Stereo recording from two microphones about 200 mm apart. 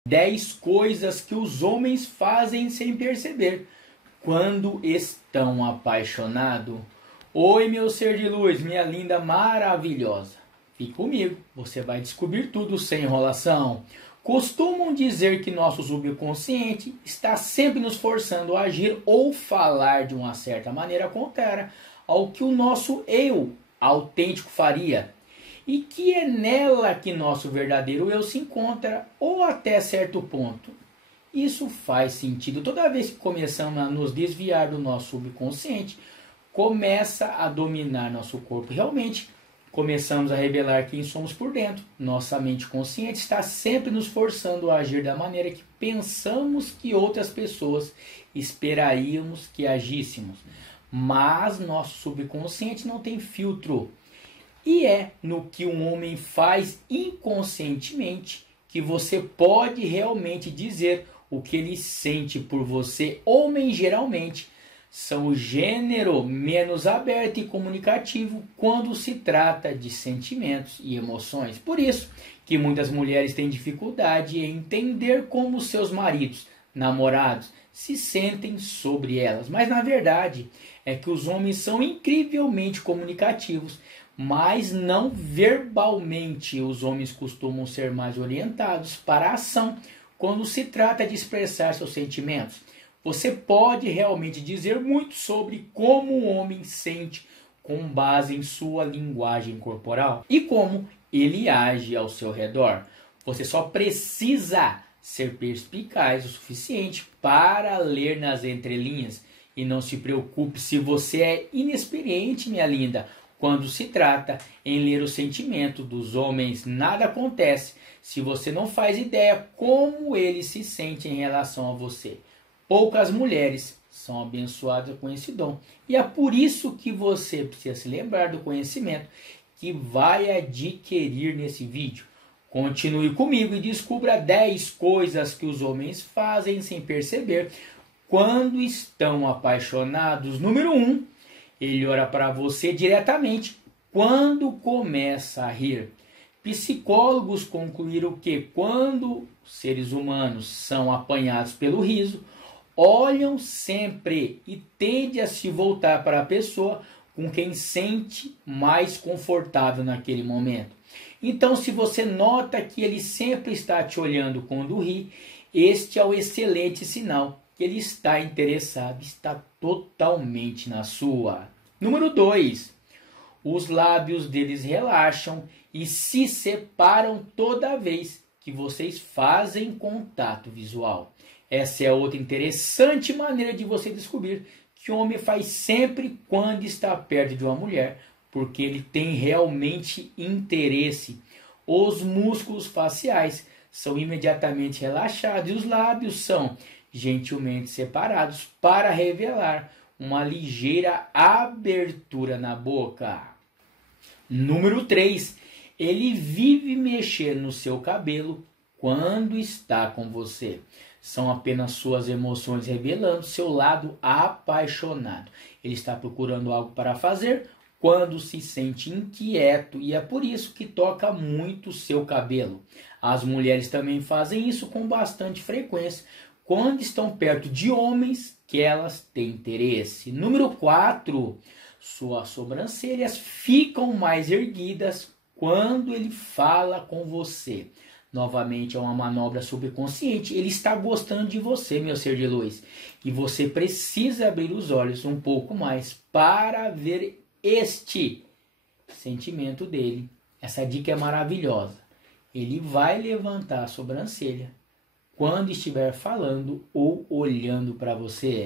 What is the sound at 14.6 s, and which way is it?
Speech, 45° right (ahead or behind).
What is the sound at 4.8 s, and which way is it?
Speech, 45° right (ahead or behind).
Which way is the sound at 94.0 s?
45° right (ahead or behind).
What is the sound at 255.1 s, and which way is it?
Speech, 50° right (ahead or behind).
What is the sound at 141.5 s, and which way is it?
Speech, 45° right (ahead or behind).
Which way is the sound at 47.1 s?
45° right (ahead or behind).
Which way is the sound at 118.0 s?
45° right (ahead or behind).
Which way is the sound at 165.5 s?
45° right (ahead or behind).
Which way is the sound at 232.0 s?
50° right (ahead or behind).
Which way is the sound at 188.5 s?
50° right (ahead or behind).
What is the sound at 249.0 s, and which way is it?
Speech, 45° right (ahead or behind).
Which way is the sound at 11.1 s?
50° right (ahead or behind).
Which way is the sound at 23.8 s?
50° right (ahead or behind).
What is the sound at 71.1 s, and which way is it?
Speech, 45° right (ahead or behind).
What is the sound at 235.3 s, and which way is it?
Speech, 50° right (ahead or behind).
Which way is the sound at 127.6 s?
50° right (ahead or behind).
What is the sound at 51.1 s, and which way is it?
Speech, 45° right (ahead or behind).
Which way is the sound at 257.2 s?
50° right (ahead or behind).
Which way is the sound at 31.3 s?
50° right (ahead or behind).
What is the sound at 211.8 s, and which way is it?
Speech, 45° right (ahead or behind).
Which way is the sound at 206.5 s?
45° right (ahead or behind).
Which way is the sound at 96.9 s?
50° right (ahead or behind).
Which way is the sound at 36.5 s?
45° right (ahead or behind).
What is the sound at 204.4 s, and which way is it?
Speech, 45° right (ahead or behind).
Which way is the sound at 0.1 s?
45° right (ahead or behind).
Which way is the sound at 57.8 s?
45° right (ahead or behind).